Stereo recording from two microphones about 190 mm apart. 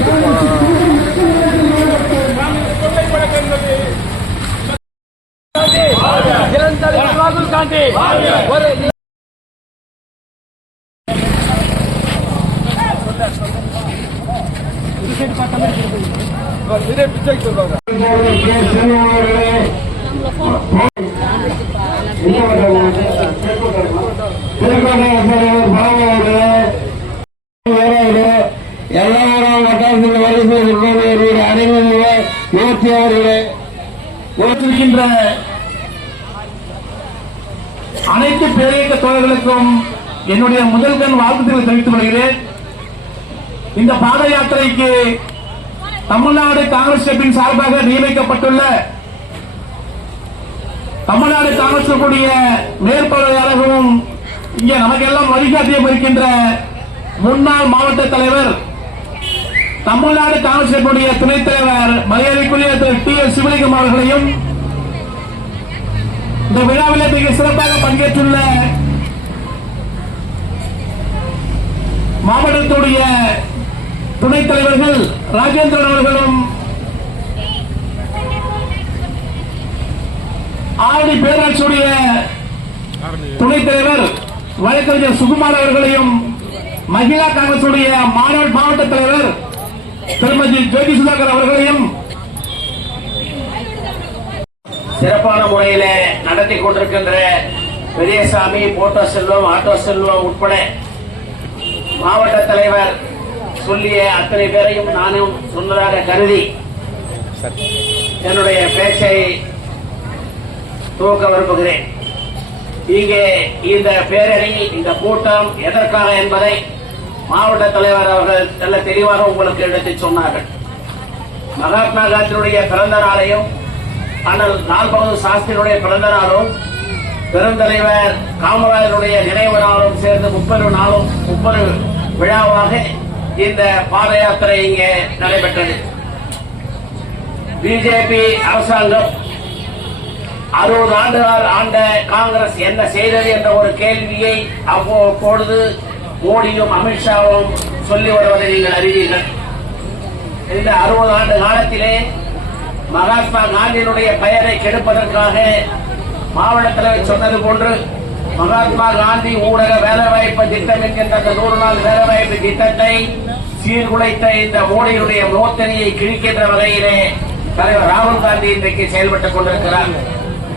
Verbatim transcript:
రాహుల్ గాంధీ எல்லாரும் வட்டாரத்தில் வரிசையில் அனைவருடைய மூர்த்தி அவர்களே ஓட்டிருக்கின்ற அனைத்து பேரியக்க தோழர்களுக்கும் என்னுடைய முதல் கண் வாழ்த்துக்களை தெரிவித்துக் கொள்கிறேன். இந்த பாத யாத்திரைக்கு தமிழ்நாடு காங்கிரஸ் கட்சியின் சார்பாக நியமிக்கப்பட்டுள்ள தமிழ்நாடு காங்கிரஸ் கூடிய மேற்பார்வையாளர்களும் இங்கே நமக்கெல்லாம் வழிகாட்டியம் இருக்கின்ற முன்னாள் மாவட்ட தலைவர் தமிழ்நாடு காங்கிரஸ் கட்சியுடைய துணைத் தலைவர் மரியாதைக்குரிய திரு டி எஸ் சிவலிங்கம் அவர்களையும் இந்த விழாவிலே மிக சிறப்பாக பங்கேற்றுள்ள மாவட்டத்துடைய துணைத் தலைவர்கள் ராஜேந்திரன் அவர்களும் ஆவடி பேராட்சியுடைய துணைத் தலைவர் வழக்கறிஞர் சுகுமார் அவர்களையும் மகிழா காங்கிரசுடைய மாவட்ட தலைவர் திருமதி ஜோதி சுதாகர் அவர்களையும் சிறப்பான முறையில் நடத்தி கொண்டிருக்கின்ற பெரியசாமி, போட்டோ செல்வம், ஆட்டோ செல்வம் உட்பட மாவட்ட தலைவர் சொல்லிய அத்தனை பேரையும் நானும் சொன்னதாக கருதி என்னுடைய பேச்சை துவக்க விரும்புகிறேன். இங்கே இந்த பேரணி, இந்த கூட்டம் எதற்காக என்பதை மாவட்ட தலைவர் அவர்கள் நல்ல தெளிவாக உங்களுக்கு எடுத்து சொன்னார்கள். மகாத்மா காந்தியினுடைய பிறந்த நாளையும் அண்ணல் லால் பகதூர் சாஸ்திரியுடைய பிறந்த நாளும் பெருந்தலைவர் காமராஜருடைய நினைவு நாளும் சேர்ந்து முப்பது நாளும் முப்பது விழாவாக இந்த பாத யாத்திரை இங்கே நடைபெற்றது. பிஜேபி அரசாங்கம் அறுபது ஆண்டுகள் ஆண்ட காங்கிரஸ் என்ன செய்தது என்ற ஒரு கேள்வியை அவ்வப்பொழுது மோடியும் அமித்ஷாவும் சொல்லி வருவதை நீங்கள் அறிவீர்கள். இந்த அறுபது ஆண்டு காலத்திலே மகாத்மா காந்தியினுடைய பெயரை கெடுப்பதற்காக மாவட்ட தலைவர் சொன்னது போன்று மகாத்மா காந்தி ஊரக வேலைவாய்ப்பு திட்டம் என்கின்ற அந்த நூறு நாள் வேலைவாய்ப்பு திட்டத்தை சீர்குலைத்த இந்த மோடியினுடைய மோத்தனியை கிழிக்கின்ற வகையிலே தலைவர் ராகுல் காந்தி இன்றைக்கு செயல்பட்டுக் கொண்டிருக்கிறார்.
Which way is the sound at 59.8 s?
25° left (ahead or behind).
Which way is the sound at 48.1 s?
25° left (ahead or behind).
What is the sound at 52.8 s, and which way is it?
A man's voice, 30° left (ahead or behind).